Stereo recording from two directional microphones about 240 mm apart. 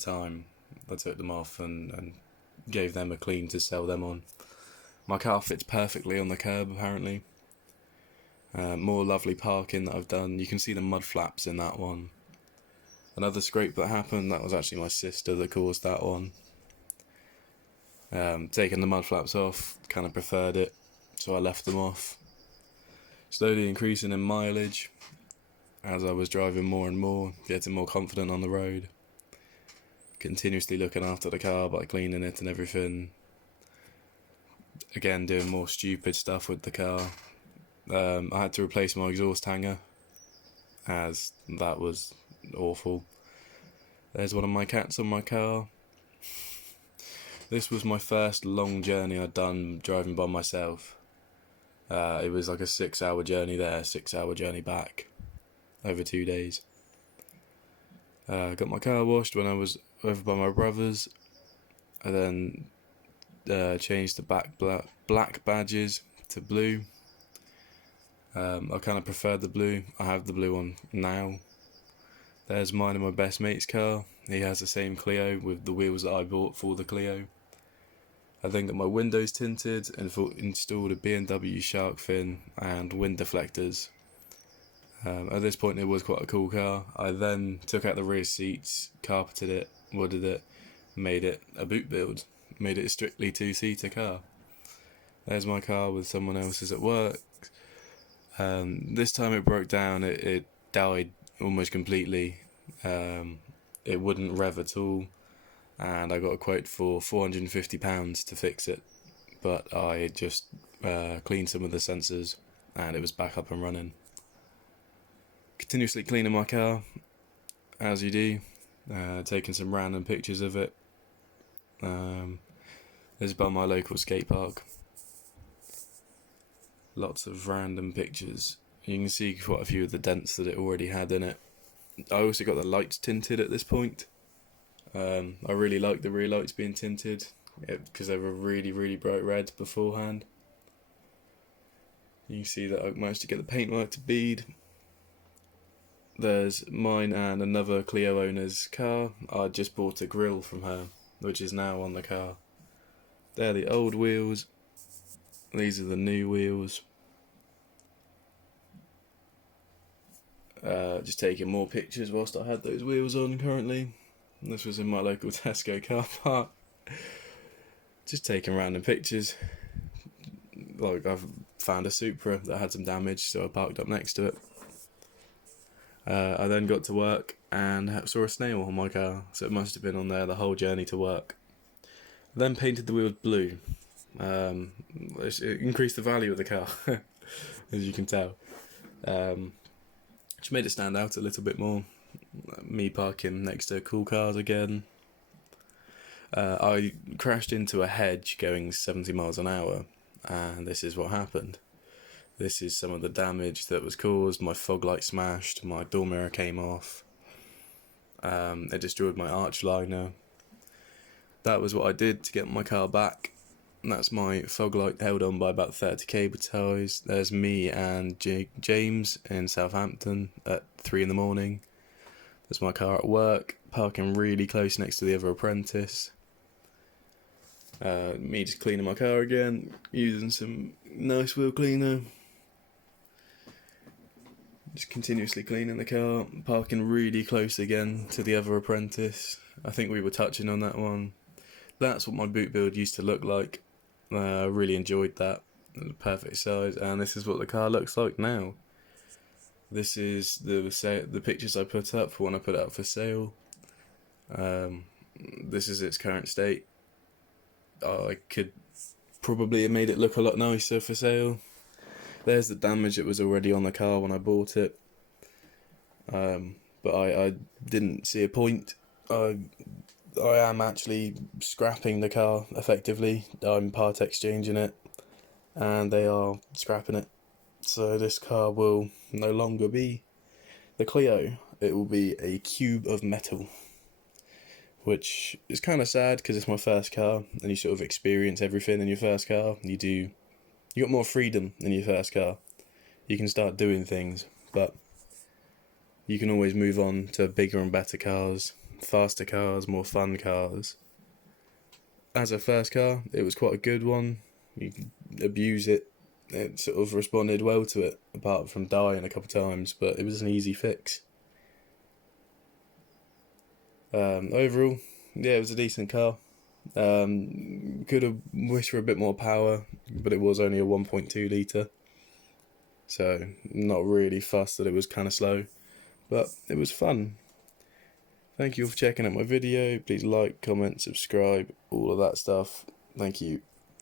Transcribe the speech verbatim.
time, I took them off and, and gave them a clean to sell them on. My car fits perfectly on the curb, apparently. Uh, more lovely parking that I've done. You can see the mud flaps in that one. Another scrape that happened, that was actually my sister that caused that one. Um, taking the mud flaps off, kind of preferred it, so I left them off. Slowly increasing in mileage as I was driving more and more, getting more confident on the road. Continuously looking after the car by cleaning it and everything. Again, doing more stupid stuff with the car. Um, I had to replace my exhaust hanger, as that was awful. There's one of my cats on my car. This was my first long journey I'd done driving by myself. Uh, it was like a six hour journey there, six hour journey back, over two days. Uh, got my car washed when I was over by my brother's. I then uh, changed the back black, black badges to blue. Um, I kind of preferred the blue. I have the blue one now. There's mine and my best mate's car. He has the same Clio with the wheels that I bought for the Clio. I then got my windows tinted and installed a B M W shark fin and wind deflectors. Um, at this point it was quite a cool car. I then took out the rear seats, carpeted it, wooded it, made it a boot build. Made it a strictly two-seater car. There's my car with someone else's at work. Um, this time it broke down, it, it died almost completely. Um, it wouldn't rev at all. And I got a quote for four hundred and fifty pounds to fix it, but I just uh, cleaned some of the sensors and it was back up and running. Continuously cleaning my car, as you do, uh, taking some random pictures of it. Um, this is by my local skate park. Lots of random pictures. You can see quite a few of the dents that it already had in it. I also got the lights tinted at this point. Um, I really like the rear lights being tinted because they were really, really bright red beforehand. You can see that I managed to get the paintwork to bead. There's mine and another Clio owner's car. I just bought a grille from her, which is now on the car. They're the old wheels. These are the new wheels. Uh, just taking more pictures whilst I had those wheels on currently. This was in my local Tesco car park. Just taking random pictures. Like, I've found a Supra that had some damage, so I parked up next to it. Uh, I then got to work and saw a snail on my car, so it must have been on there the whole journey to work. Then painted the wheel with blue. Um, it increased the value of the car, as you can tell. Um, which made it stand out a little bit more. Me parking next to cool cars again. Uh, I crashed into a hedge going seventy miles an hour, and this is what happened. This is some of the damage that was caused. My fog light smashed, my door mirror came off. Um, it destroyed my arch liner. That was what I did to get my car back. That's my fog light held on by about thirty cable ties. There's me and J- James in Southampton at three in the morning. There's my car at work, parking really close next to the other apprentice. Uh, me just cleaning my car again, using some nice wheel cleaner. Just continuously cleaning the car, parking really close again to the other apprentice. I think we were touching on that one. That's what my boot build used to look like. I uh, really enjoyed that. It was a perfect size, and this is what the car looks like now. This is the the pictures I put up for when I put it up for sale. Um, this is its current state. I could probably have made it look a lot nicer for sale. There's the damage that was already on the car when I bought it. Um, but I, I didn't see a point. I I am actually scrapping the car effectively. I'm part exchanging it, and they are scrapping it. So this car will no longer be the Clio. It will be a cube of metal, which is kind of sad because it's my first car, and you sort of experience everything in your first car. You do, you got more freedom in your first car. You can start doing things, but you can always move on to bigger and better cars, faster cars, more fun cars. As a first car, it was quite a good one. You could abuse it. It sort of responded well to it, apart from dying a couple of times, but it was an easy fix. Um, overall, yeah, it was a decent car. Um, could have wished for a bit more power, but it was only a one point two litre. So, not really fussed that it was kind of slow, but it was fun. Thank you for checking out my video. Please like, comment, subscribe, all of that stuff. Thank you.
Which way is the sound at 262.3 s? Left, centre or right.
Left.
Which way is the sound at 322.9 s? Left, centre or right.
Left.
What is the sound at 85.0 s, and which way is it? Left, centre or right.
Speech, left.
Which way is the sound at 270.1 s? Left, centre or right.
Left.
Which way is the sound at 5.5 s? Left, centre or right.
Left.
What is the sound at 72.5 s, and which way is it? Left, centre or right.
Speech, left.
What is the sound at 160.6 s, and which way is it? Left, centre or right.
Speech, left.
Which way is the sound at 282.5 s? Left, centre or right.
Left.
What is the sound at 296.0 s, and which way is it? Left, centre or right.
Speech, left.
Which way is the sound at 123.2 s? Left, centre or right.
Left.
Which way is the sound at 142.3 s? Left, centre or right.
Left.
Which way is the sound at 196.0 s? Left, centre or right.
Left.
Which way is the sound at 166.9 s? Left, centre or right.
Left.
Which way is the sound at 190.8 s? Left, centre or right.
Left.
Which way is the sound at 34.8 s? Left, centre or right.
Left.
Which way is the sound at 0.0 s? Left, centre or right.
Left.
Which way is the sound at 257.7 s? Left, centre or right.
Left.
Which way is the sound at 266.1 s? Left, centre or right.
Left.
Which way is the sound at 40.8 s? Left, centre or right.
Left.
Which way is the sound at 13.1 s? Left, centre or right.
Left.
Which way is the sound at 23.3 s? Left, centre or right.
Left.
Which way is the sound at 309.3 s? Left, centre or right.
Left.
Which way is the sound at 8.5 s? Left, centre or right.
Left.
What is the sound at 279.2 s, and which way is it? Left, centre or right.
Speech, left.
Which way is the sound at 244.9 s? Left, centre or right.
Left.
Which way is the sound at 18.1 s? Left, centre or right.
Left.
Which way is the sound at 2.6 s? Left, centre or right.
Left.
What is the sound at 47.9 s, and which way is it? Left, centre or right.
Speech, left.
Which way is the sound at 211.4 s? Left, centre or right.
Left.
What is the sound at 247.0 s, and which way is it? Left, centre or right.
Speech, centre.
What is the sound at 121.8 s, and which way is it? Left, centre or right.
Speech, left.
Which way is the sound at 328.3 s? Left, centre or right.
Left.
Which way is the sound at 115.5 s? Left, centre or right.
Left.